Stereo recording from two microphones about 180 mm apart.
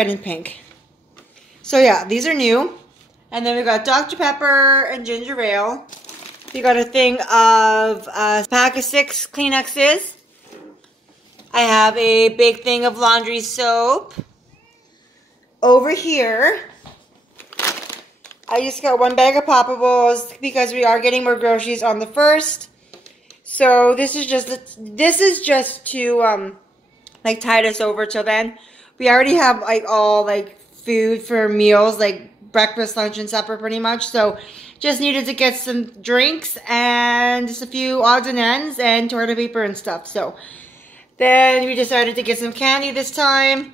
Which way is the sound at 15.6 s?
20° left (ahead or behind).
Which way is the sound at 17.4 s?
10° left (ahead or behind).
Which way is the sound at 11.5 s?
Centre (ahead or behind).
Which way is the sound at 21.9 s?
5° left (ahead or behind).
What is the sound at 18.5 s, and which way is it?
Speech, 5° left (ahead or behind).